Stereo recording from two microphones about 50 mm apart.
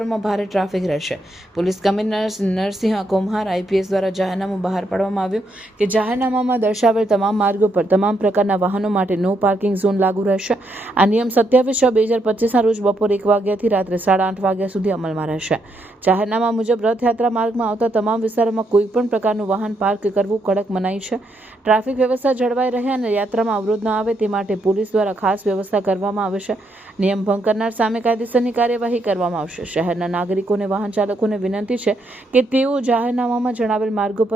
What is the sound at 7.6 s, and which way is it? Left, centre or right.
Speech, right.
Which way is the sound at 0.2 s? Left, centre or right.
Centre.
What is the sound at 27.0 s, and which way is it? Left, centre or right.
A woman's voice, right.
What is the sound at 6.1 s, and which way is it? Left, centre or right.
Speech, right.